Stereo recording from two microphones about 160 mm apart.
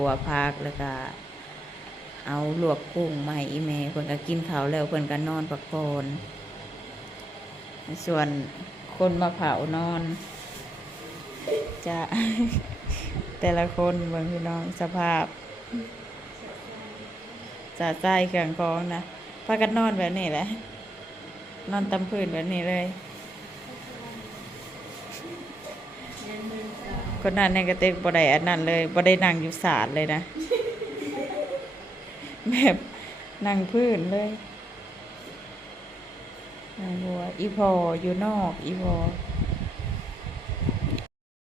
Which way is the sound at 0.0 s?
5° left (ahead or behind).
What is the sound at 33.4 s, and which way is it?
Speech, 20° left (ahead or behind).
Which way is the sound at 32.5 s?
10° left (ahead or behind).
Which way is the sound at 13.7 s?
Centre (ahead or behind).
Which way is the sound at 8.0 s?
20° left (ahead or behind).